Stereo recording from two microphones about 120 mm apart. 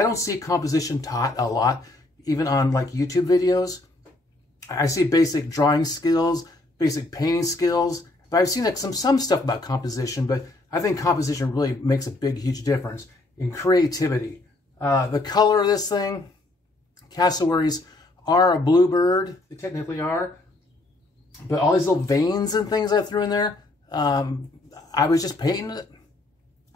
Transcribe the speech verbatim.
I don't see composition taught a lot, even on like YouTube videos. I see basic drawing skills, basic painting skills, but I've seen like some, some stuff about composition, but I think composition really makes a big, huge difference in creativity. Uh, the color of this thing, cassowaries are a bluebird, they technically are, but all these little veins and things I threw in there, um, I was just painting it.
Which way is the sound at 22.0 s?
30° left (ahead or behind).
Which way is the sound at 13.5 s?
30° left (ahead or behind).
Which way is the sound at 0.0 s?
25° left (ahead or behind).